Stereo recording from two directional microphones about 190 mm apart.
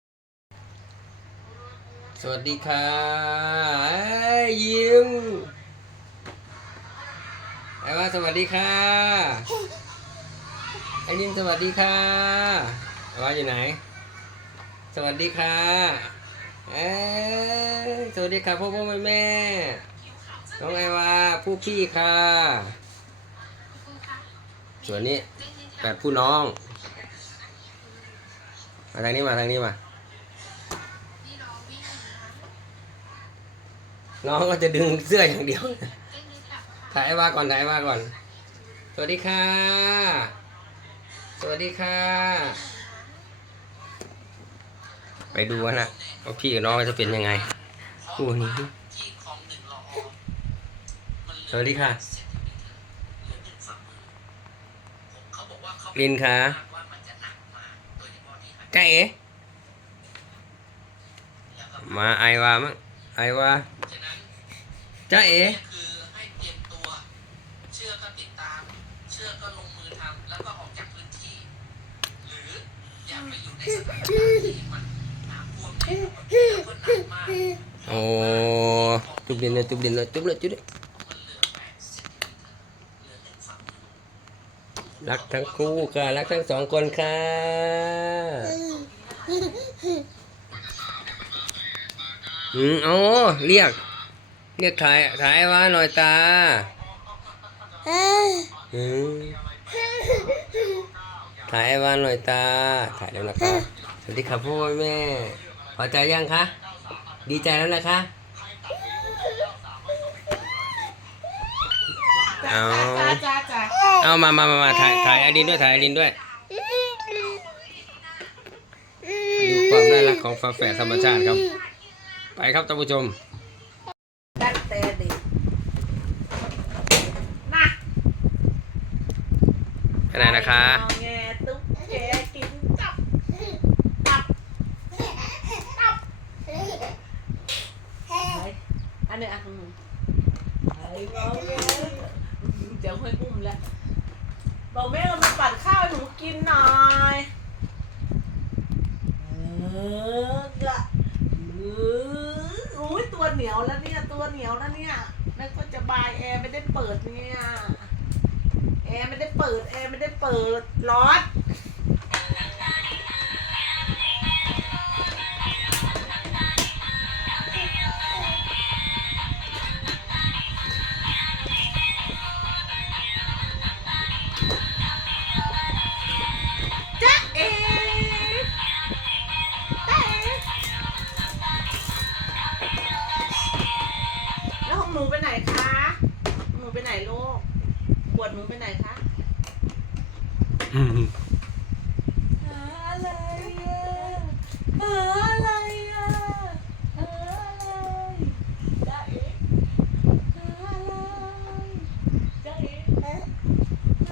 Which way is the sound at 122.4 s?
25° right (ahead or behind).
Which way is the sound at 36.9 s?
25° right (ahead or behind).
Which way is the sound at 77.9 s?
5° right (ahead or behind).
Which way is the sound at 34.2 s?
15° right (ahead or behind).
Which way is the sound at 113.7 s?
15° left (ahead or behind).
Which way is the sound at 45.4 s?
15° right (ahead or behind).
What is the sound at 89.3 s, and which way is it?
Babbling, 65° right (ahead or behind).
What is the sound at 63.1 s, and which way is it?
Speech, 20° left (ahead or behind).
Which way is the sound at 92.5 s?
Centre (ahead or behind).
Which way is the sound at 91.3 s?
10° left (ahead or behind).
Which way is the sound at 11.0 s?
25° right (ahead or behind).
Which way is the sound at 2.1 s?
25° right (ahead or behind).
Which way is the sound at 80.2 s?
Centre (ahead or behind).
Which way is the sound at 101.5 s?
15° left (ahead or behind).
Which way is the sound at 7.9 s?
40° right (ahead or behind).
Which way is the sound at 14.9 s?
35° right (ahead or behind).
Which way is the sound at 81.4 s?
10° left (ahead or behind).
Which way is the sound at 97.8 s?
5° right (ahead or behind).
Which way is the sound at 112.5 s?
Centre (ahead or behind).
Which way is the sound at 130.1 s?
5° right (ahead or behind).